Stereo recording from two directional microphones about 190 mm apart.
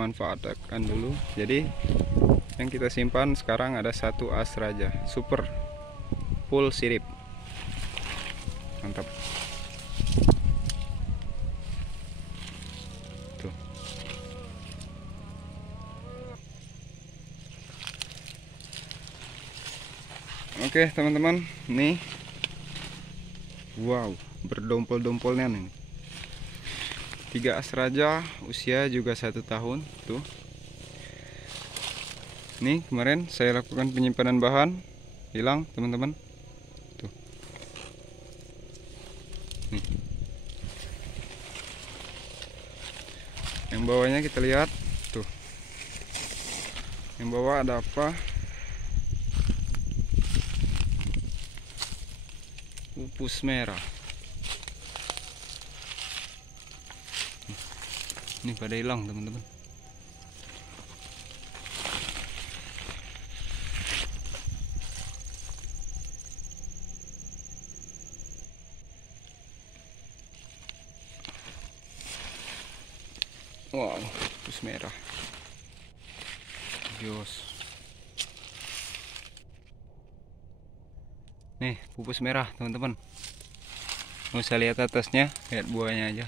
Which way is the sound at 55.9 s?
5° right (ahead or behind).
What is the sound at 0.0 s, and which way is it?
Speech, 5° right (ahead or behind).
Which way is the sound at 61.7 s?
10° right (ahead or behind).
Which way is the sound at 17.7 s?
5° right (ahead or behind).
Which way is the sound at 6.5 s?
Centre (ahead or behind).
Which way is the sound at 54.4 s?
25° right (ahead or behind).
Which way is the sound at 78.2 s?
20° right (ahead or behind).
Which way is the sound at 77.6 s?
30° right (ahead or behind).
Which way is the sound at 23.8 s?
10° right (ahead or behind).